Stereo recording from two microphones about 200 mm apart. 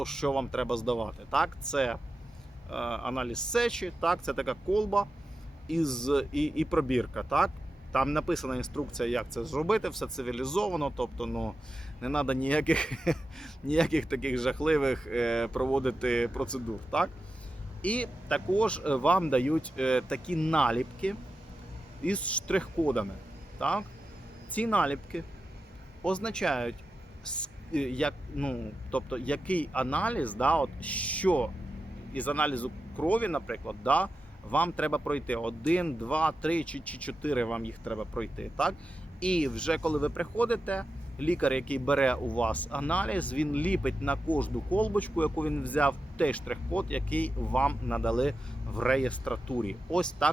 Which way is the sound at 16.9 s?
5° left (ahead or behind).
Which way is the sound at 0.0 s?
5° left (ahead or behind).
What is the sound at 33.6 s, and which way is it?
Speech, 5° left (ahead or behind).